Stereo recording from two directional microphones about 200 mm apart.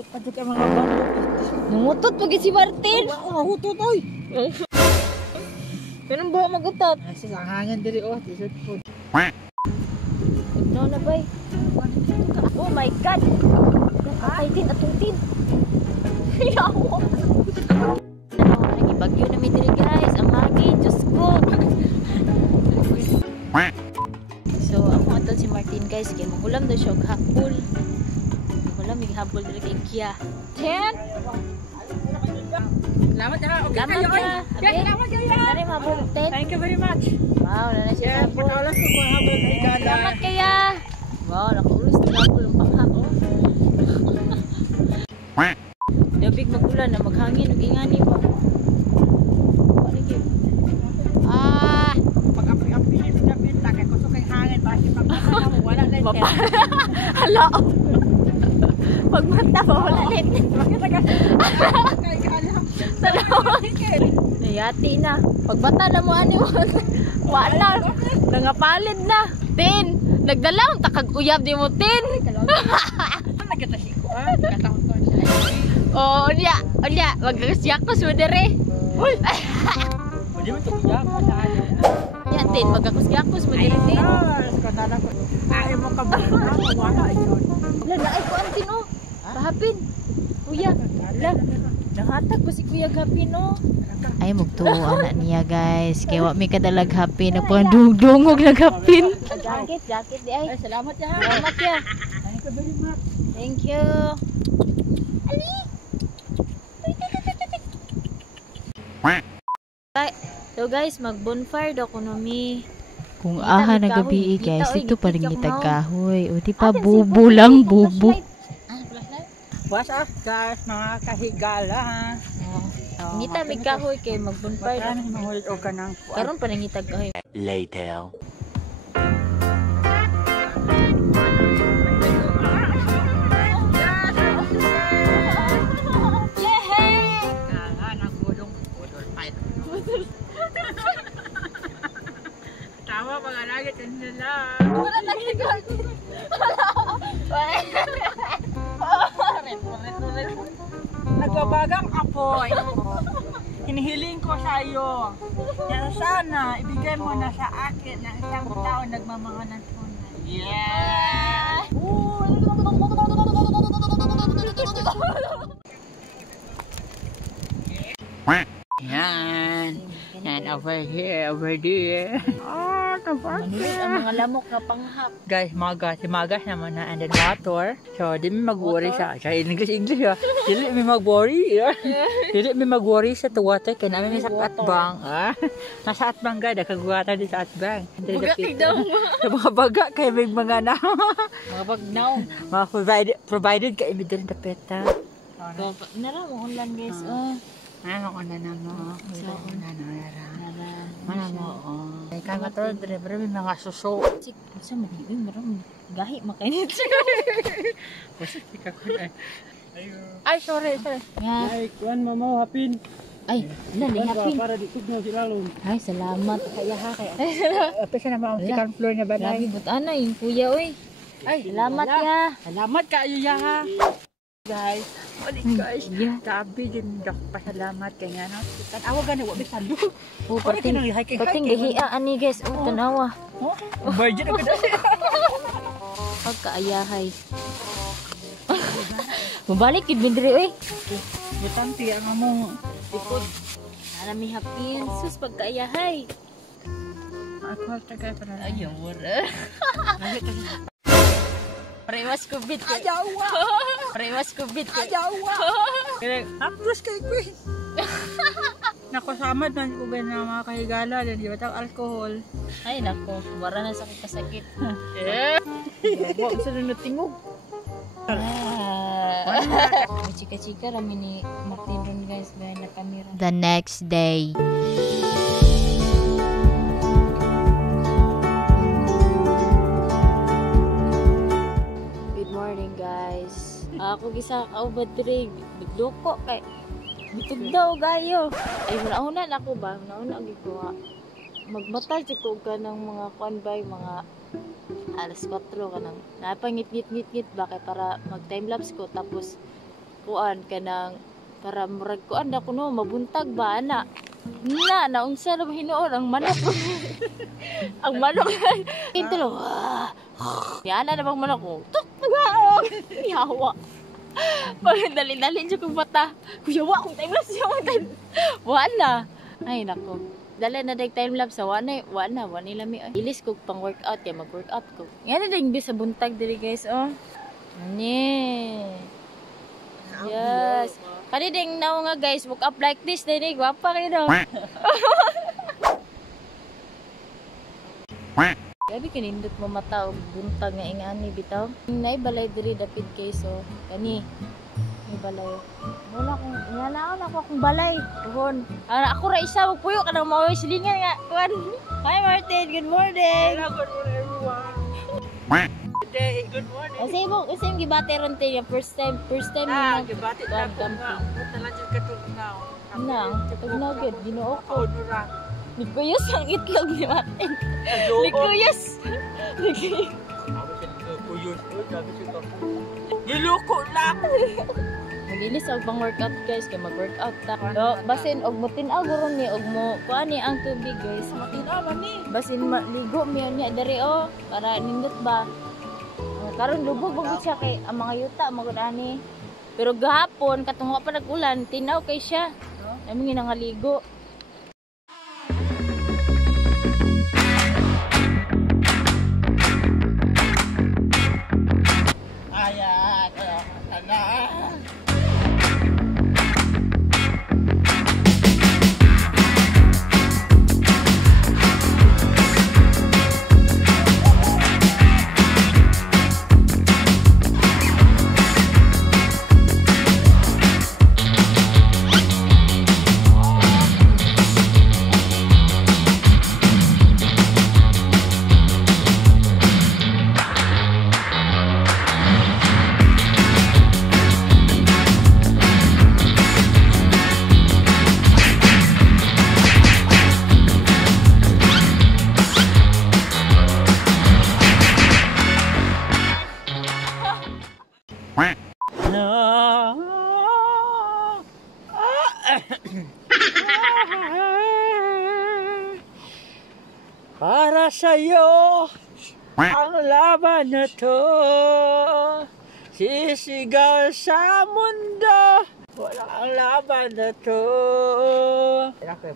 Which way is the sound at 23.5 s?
Centre (ahead or behind).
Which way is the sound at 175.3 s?
5° left (ahead or behind).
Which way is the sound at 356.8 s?
30° left (ahead or behind).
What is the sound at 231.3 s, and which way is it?
A woman's voice, 10° left (ahead or behind).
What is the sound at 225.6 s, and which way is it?
Speech, 10° right (ahead or behind).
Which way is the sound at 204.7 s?
15° left (ahead or behind).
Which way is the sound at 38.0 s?
15° left (ahead or behind).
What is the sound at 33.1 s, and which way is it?
Speech, 55° left (ahead or behind).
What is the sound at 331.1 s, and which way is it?
Speech, centre (ahead or behind).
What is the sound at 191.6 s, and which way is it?
Speech, 35° right (ahead or behind).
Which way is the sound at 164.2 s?
20° right (ahead or behind).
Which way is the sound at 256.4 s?
15° right (ahead or behind).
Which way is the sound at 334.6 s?
10° right (ahead or behind).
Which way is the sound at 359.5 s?
Centre (ahead or behind).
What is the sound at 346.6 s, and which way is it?
Speech, 10° left (ahead or behind).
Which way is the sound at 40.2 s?
Centre (ahead or behind).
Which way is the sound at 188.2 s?
50° right (ahead or behind).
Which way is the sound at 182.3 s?
20° left (ahead or behind).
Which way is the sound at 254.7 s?
10° right (ahead or behind).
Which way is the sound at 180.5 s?
15° left (ahead or behind).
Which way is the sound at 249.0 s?
5° left (ahead or behind).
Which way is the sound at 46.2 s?
Centre (ahead or behind).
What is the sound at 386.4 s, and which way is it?
Speech, 5° left (ahead or behind).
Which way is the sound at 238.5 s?
25° right (ahead or behind).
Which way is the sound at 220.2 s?
Centre (ahead or behind).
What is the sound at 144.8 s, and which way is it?
Speech, 20° right (ahead or behind).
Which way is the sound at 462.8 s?
40° right (ahead or behind).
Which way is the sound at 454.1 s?
40° right (ahead or behind).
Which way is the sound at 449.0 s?
40° right (ahead or behind).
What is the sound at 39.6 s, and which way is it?
Speech, 40° left (ahead or behind).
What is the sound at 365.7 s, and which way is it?
Speech, 25° left (ahead or behind).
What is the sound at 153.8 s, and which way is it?
Speech, centre (ahead or behind).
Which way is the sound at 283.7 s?
20° left (ahead or behind).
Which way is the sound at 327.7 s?
Centre (ahead or behind).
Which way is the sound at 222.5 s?
40° right (ahead or behind).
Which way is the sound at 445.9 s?
Centre (ahead or behind).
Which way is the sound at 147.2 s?
Centre (ahead or behind).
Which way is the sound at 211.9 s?
35° right (ahead or behind).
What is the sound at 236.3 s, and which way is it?
A woman's voice, 15° left (ahead or behind).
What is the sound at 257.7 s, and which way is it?
Music, centre (ahead or behind).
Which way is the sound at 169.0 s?
25° left (ahead or behind).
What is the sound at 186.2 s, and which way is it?
Speech, centre (ahead or behind).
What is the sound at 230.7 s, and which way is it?
Speech, 40° right (ahead or behind).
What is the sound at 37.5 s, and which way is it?
Speech, 15° right (ahead or behind).